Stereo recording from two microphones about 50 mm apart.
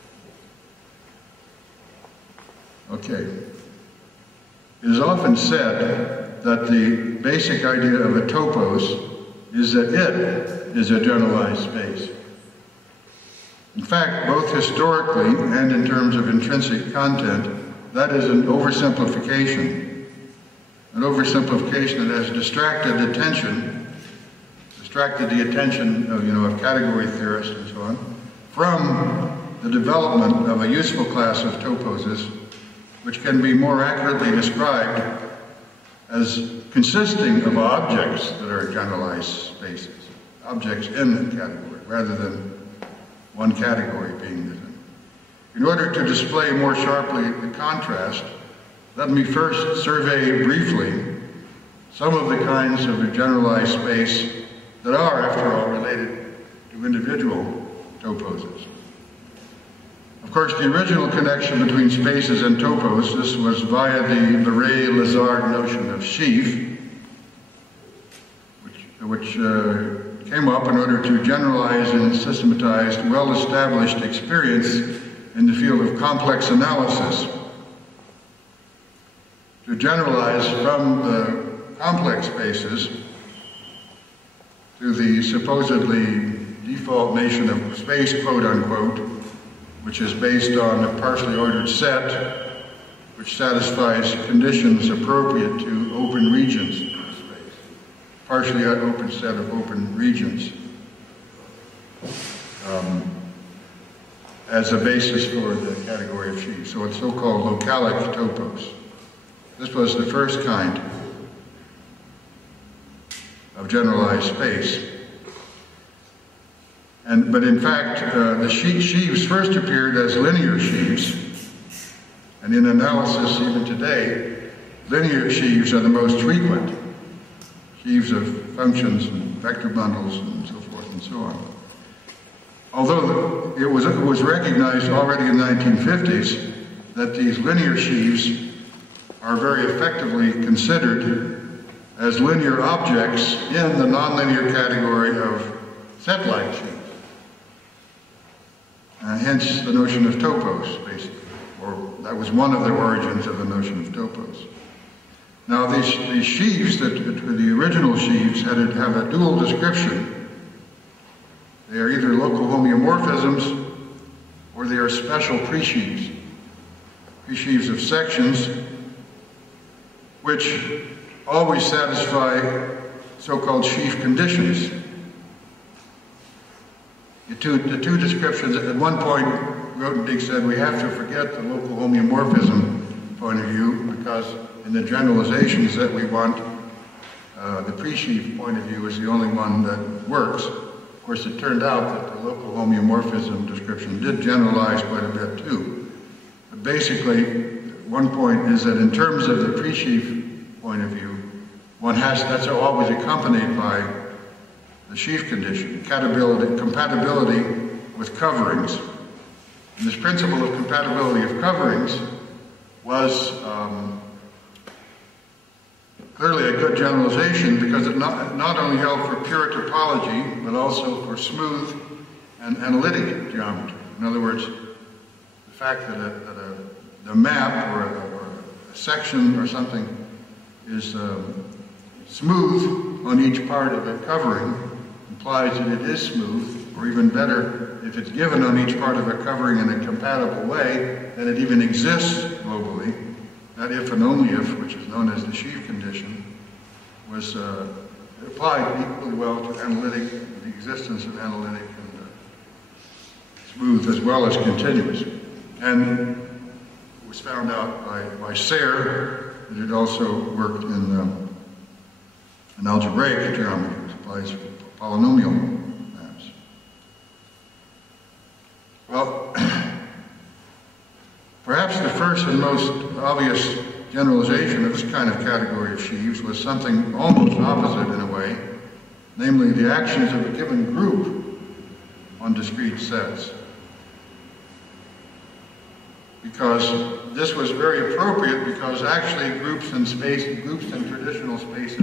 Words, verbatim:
Okay. It is often said that the basic idea of a topos is that it is a generalized space. In fact, both historically and in terms of intrinsic content, that is an oversimplification. An oversimplification that has distracted attention, distracted the attention of, you know, of category theorists and so on, from the development of a useful class of toposes, which can be more accurately described as consisting of objects that are generalized spaces, objects in the category, rather than one category being the thing. In order to display more sharply the contrast, let me first survey briefly some of the kinds of a generalized space that are, after all, related to individual toposes. Of course, the original connection between spaces and topos, this was via the Leray-Lazard notion of sheaf, which, which uh, came up in order to generalize and systematize well-established experience in the field of complex analysis. To generalize from the complex spaces to the supposedly default nation of space, quote unquote, which is based on a partially ordered set which satisfies conditions appropriate to open regions of space. Partially open set of open regions um, as a basis for the category of sheaf. So it's so-called localic topos. This was the first kind of generalized space. And, but in fact, uh, the sheaves first appeared as linear sheaves, and in analysis even today, linear sheaves are the most frequent, sheaves of functions and vector bundles and so forth and so on. Although it was, it was recognized already in the nineteen fifties that these linear sheaves are very effectively considered as linear objects in the nonlinear category of set-like sheaves. Uh, hence the notion of topos, basically, or that was one of the origins of the notion of topos. Now these, these sheaves, that, the original sheaves, had a, have a dual description. They are either local homeomorphisms or they are special presheaves. Presheaves of sections which always satisfy so-called sheaf conditions. The two, the two descriptions, at one point, Grothendieck said we have to forget the local homeomorphism point of view because in the generalizations that we want, uh, the presheaf point of view is the only one that works. Of course, it turned out that the local homeomorphism description did generalize quite a bit too. But basically, one point is that in terms of the presheaf point of view, one has, that's always accompanied by the sheaf condition, compatibility, compatibility with coverings. And this principle of compatibility of coverings was um, clearly a good generalization because it not, not only held for pure topology, but also for smooth and analytic geometry. In other words, the fact that a, that a, the map or a, or a section or something is um, smooth on each part of the covering implies that it is smooth, or even better, if it's given on each part of a covering in a compatible way, that it even exists globally. That if and only if, which is known as the sheaf condition, was uh, applied equally well to analytic, the existence of analytic and uh, smooth as well as continuous. And it was found out by, by Serre that it also worked in, um, in algebraic geometry, which applies for polynomial maps. Well, perhaps the first and most obvious generalization of this kind of category of sheaves was something almost opposite in a way, namely the actions of a given group on discrete sets. Because this was very appropriate because actually groups in space, groups in traditional spaces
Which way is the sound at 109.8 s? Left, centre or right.
Left.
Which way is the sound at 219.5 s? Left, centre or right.
Left.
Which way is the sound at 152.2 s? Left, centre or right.
Left.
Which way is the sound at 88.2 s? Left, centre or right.
Centre.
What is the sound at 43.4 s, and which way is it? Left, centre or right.
A man's voice, left.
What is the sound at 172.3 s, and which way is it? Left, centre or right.
A man's voice, left.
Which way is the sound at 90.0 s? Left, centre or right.
Left.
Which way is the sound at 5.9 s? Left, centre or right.
Centre.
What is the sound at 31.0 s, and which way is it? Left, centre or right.
A man's voice, left.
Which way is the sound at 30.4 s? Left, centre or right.
Left.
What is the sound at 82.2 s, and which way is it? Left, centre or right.
A man's voice, left.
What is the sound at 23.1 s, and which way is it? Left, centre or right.
A man's voice, left.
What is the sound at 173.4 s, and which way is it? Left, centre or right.
A man's voice, left.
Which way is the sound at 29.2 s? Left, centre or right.
Left.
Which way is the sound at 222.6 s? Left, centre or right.
Left.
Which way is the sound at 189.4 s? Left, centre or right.
Left.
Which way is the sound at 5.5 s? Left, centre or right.
Left.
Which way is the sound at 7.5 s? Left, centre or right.
Centre.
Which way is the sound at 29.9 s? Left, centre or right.
Left.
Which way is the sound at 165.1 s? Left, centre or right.
Left.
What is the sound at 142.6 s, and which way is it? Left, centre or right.
A man's voice, left.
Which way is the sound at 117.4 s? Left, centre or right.
Left.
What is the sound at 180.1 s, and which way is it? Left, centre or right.
A man's voice, left.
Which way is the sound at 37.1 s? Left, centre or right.
Left.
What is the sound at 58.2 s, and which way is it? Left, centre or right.
A man's voice, left.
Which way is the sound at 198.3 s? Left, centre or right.
Left.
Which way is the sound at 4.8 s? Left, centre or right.
Left.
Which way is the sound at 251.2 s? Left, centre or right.
Centre.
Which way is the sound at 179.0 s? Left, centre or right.
Left.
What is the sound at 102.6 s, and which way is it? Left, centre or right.
Music, left.